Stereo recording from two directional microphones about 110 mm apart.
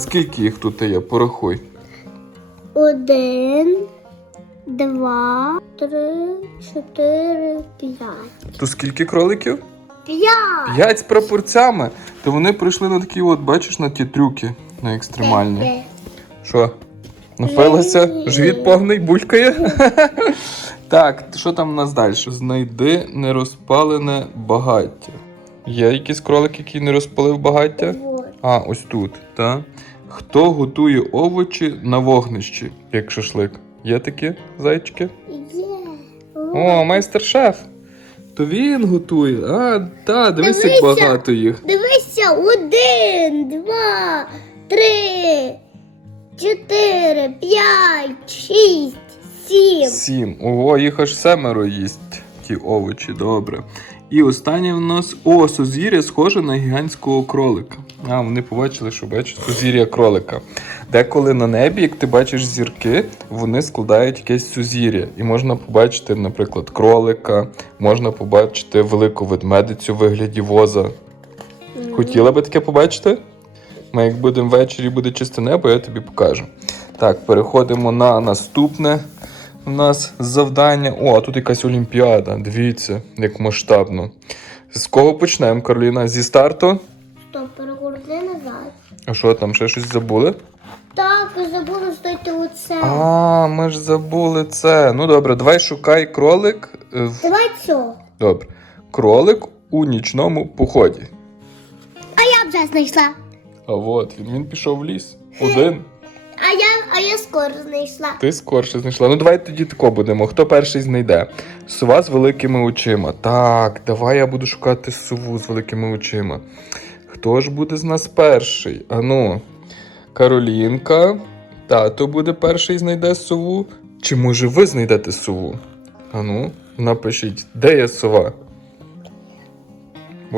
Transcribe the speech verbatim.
Скільки їх тут є? Порахуй. Один, два, три, чотири, п'ять. То скільки кроликів? П'ять. П'ять з прапорцями. То вони прийшли на такі от, бачиш, на ті трюки, на екстремальні. Що? Напилася? Живіт повний, булькає? Так, що там у нас далі? Знайди нерозпалене багаття. Є якийсь кролик, який не розпалив багаття? А, ось тут, так. Хто готує овочі на вогнищі, як шашлик? Є такі зайчики? Є. О, майстер-шеф. То він готує. А, так, дивись, як багато їх. Дивися, один, два, три, чотири, п'ять, шість, сім. Сім. Ого, їх аж семеро їсть, ті овочі, добре. І останнє в нас, о, сузір'я схоже на гігантського кролика. А, вони побачили, що бачать сузір'я кролика. Деколи на небі, як ти бачиш зірки, вони складають якесь сузір'я. І можна побачити, наприклад, кролика, можна побачити велику ведмедицю у вигляді воза. Mm-hmm. Хотіла би таке побачити? Ми як будемо ввечері, буде чисте небо, я тобі покажу. Так, переходимо на наступне. У нас завдання. О, а тут якась олімпіада. Дивіться, як масштабно. З кого почнемо, Кароліна? Зі старту? Стоп, перегорни назад. А що, там ще щось забули? Так, забули стати оце. А, ми ж забули це. Ну добре, давай шукай кролик. Давай цього. Добре. Кролик у нічному поході. А я вже знайшла. А от, він, він пішов в ліс. Один. А я, а я скоро знайшла. Ти скорше знайшла. Ну давай тоді тако будемо. Хто перший знайде? Сова з великими очима. Так, давай я буду шукати сову з великими очима. Хто ж буде з нас перший? Ану, Каролінка. Тато буде перший, знайде сову. Чи може ви знайдете сову? Ану, напишіть, де є сова?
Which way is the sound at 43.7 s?
45° right (ahead or behind).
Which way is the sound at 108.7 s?
10° left (ahead or behind).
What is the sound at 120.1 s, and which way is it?
Speech, 50° left (ahead or behind).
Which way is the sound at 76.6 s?
25° left (ahead or behind).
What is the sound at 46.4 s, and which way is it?
A child's voice, 70° left (ahead or behind).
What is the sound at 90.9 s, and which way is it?
Child singing, 60° left (ahead or behind).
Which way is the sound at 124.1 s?
25° left (ahead or behind).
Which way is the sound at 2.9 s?
60° left (ahead or behind).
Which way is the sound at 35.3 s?
45° left (ahead or behind).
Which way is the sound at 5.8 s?
55° left (ahead or behind).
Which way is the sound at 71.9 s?
10° left (ahead or behind).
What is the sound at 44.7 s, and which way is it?
Speech, 60° right (ahead or behind).